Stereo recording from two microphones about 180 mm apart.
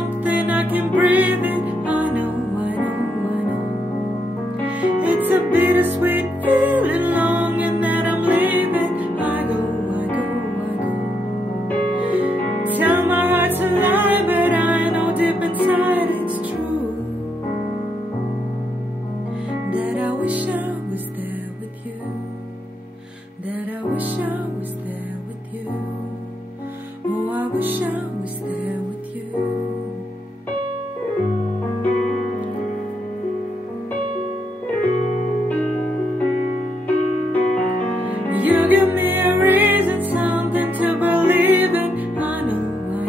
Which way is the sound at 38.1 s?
10° right (ahead or behind).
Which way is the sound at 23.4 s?
10° right (ahead or behind).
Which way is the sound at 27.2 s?
10° right (ahead or behind).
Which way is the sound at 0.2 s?
10° right (ahead or behind).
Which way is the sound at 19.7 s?
10° right (ahead or behind).